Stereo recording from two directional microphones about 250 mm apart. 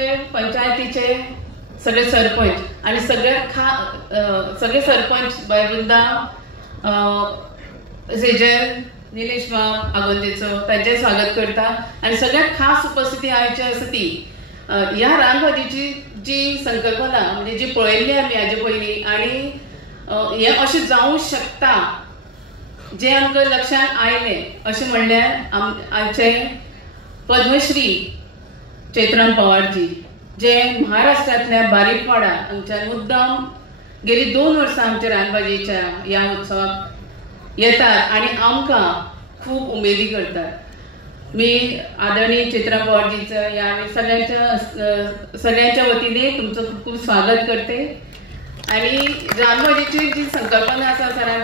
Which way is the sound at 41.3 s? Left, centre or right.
Right.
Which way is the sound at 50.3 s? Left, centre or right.
Right.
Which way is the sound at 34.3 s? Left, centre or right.
Right.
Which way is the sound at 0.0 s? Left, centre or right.
Right.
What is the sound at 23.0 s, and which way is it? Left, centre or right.
A man's voice, right.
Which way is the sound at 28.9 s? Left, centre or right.
Right.